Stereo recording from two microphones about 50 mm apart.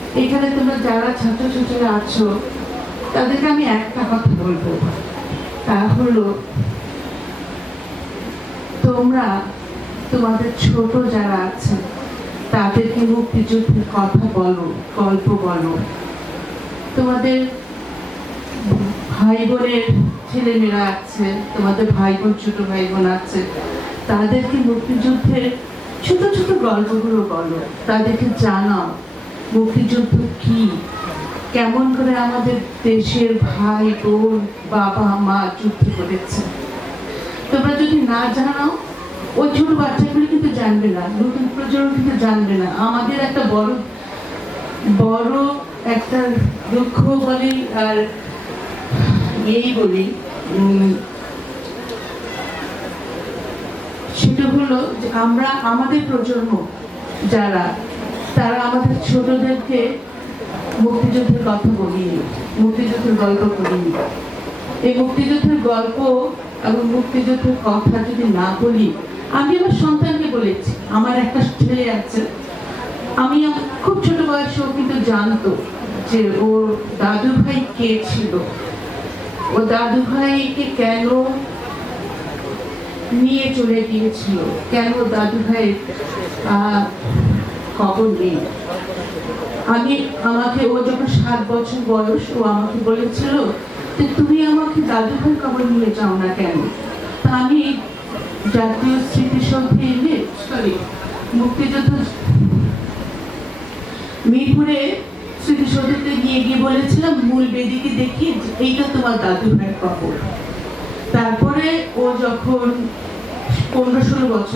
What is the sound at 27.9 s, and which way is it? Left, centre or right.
A woman's voice, centre.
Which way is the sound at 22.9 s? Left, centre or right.
Centre.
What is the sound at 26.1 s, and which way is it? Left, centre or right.
Speech, centre.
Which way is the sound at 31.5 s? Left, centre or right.
Centre.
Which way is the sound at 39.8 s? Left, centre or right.
Centre.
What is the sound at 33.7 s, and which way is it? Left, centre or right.
A woman's voice, centre.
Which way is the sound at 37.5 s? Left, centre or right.
Centre.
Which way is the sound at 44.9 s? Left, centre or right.
Centre.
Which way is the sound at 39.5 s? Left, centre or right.
Centre.